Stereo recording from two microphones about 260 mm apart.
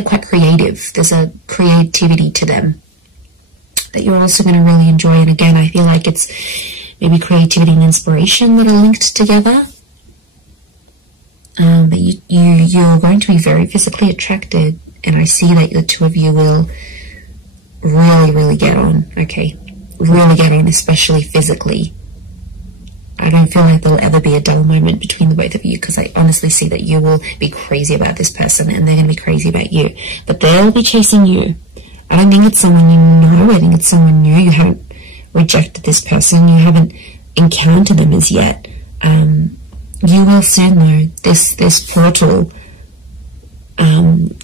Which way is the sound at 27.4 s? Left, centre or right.
Right.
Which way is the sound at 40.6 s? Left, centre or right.
Right.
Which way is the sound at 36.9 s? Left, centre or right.
Right.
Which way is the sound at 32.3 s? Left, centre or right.
Right.